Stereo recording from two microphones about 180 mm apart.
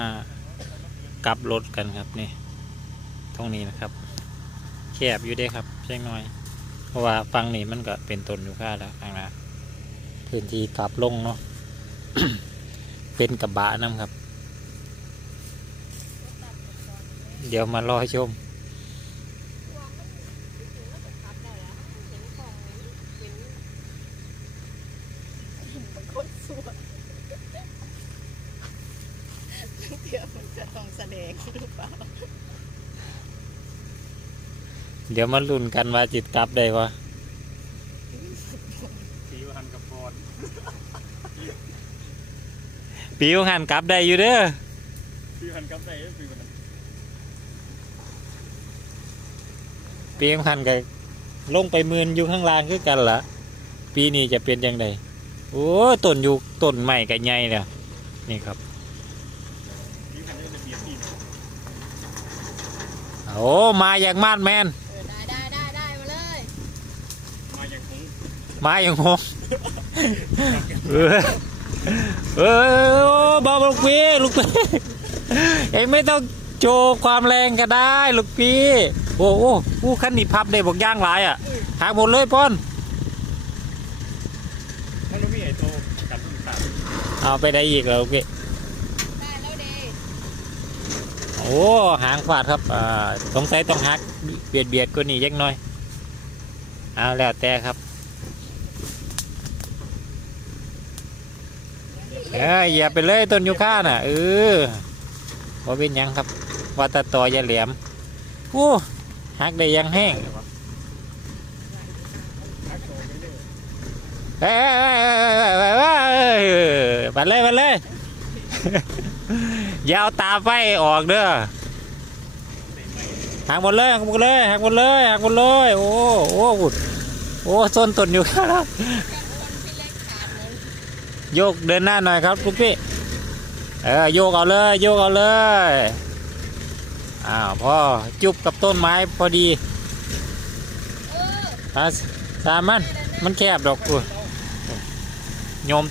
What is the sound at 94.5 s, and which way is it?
Speech, 20° right (ahead or behind).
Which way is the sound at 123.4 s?
25° right (ahead or behind).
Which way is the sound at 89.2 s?
55° right (ahead or behind).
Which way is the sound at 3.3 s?
5° right (ahead or behind).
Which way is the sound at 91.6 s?
40° right (ahead or behind).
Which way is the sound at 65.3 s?
65° right (ahead or behind).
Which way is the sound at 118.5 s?
15° right (ahead or behind).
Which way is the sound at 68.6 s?
20° right (ahead or behind).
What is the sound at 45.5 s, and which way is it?
Speech, 45° right (ahead or behind).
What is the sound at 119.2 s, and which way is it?
Speech, 10° right (ahead or behind).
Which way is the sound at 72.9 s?
40° right (ahead or behind).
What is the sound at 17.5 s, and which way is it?
Speech, 10° right (ahead or behind).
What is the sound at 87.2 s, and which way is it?
Speech, 30° right (ahead or behind).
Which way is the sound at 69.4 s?
35° right (ahead or behind).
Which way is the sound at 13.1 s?
25° right (ahead or behind).